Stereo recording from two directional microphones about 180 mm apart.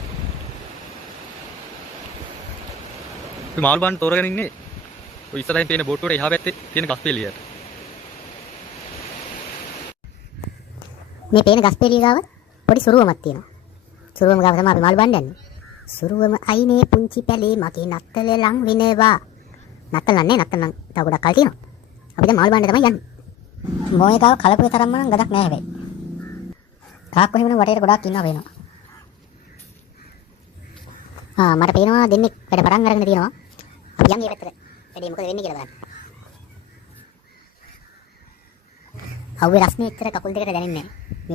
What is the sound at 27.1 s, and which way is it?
A woman's voice, 30° left (ahead or behind).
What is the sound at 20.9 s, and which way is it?
Speech, 25° left (ahead or behind).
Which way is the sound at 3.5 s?
10° left (ahead or behind).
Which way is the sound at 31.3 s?
25° left (ahead or behind).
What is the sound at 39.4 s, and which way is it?
A woman's voice, 25° left (ahead or behind).